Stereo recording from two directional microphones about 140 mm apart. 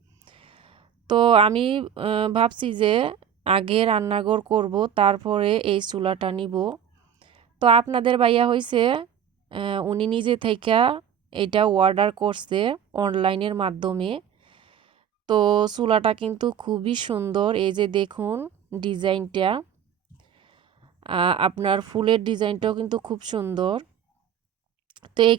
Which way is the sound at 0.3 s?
40° right (ahead or behind).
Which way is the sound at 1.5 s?
40° right (ahead or behind).